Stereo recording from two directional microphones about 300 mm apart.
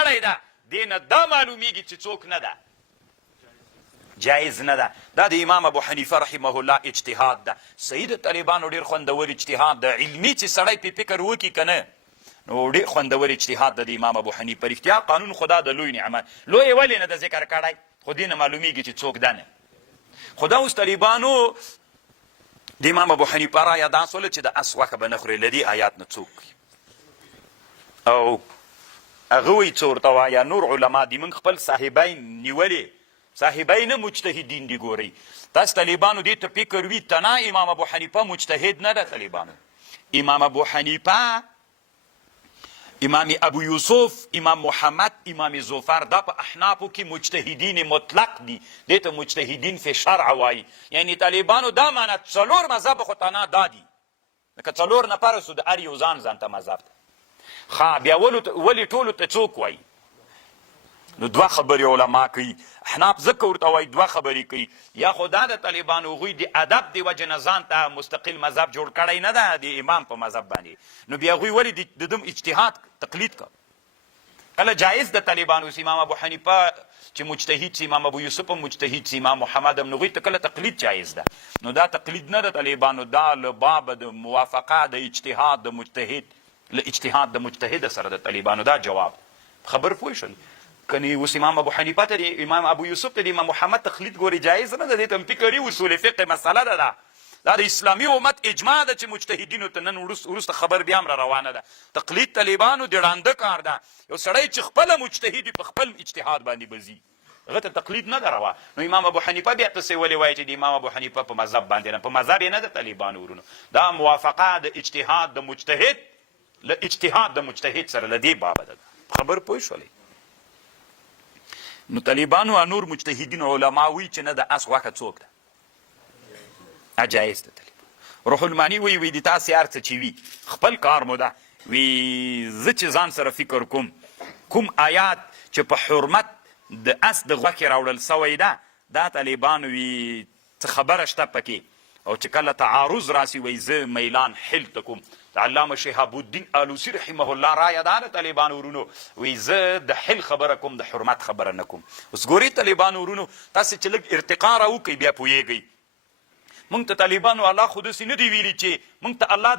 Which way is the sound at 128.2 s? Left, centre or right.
Centre.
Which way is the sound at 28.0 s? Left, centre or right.
Centre.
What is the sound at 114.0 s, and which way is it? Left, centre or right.
A man's voice, centre.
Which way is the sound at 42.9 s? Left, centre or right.
Centre.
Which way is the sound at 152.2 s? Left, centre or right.
Centre.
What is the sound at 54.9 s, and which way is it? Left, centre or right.
A man's voice, centre.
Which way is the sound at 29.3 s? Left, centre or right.
Centre.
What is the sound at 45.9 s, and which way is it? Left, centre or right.
A man's voice, centre.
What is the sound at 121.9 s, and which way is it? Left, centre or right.
A man's voice, centre.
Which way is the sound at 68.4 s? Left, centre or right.
Centre.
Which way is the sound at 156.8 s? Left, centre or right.
Centre.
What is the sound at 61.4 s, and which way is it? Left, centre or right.
A man's voice, centre.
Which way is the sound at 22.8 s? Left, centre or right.
Centre.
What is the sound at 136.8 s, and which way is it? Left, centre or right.
A man's voice, centre.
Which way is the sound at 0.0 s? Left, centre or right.
Centre.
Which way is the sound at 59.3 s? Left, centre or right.
Left.